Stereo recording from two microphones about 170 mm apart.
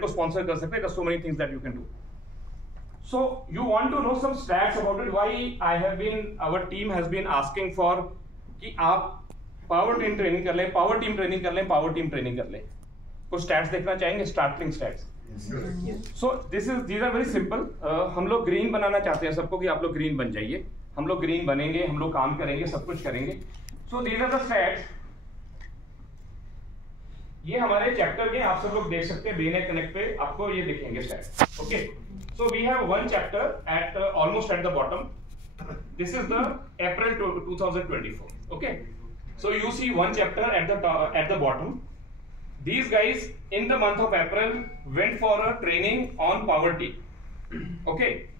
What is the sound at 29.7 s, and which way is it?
A man's voice, 40° right (ahead or behind).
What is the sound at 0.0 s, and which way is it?
A man's voice, 5° right (ahead or behind).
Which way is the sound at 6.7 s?
Centre (ahead or behind).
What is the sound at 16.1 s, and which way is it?
Speech, 5° right (ahead or behind).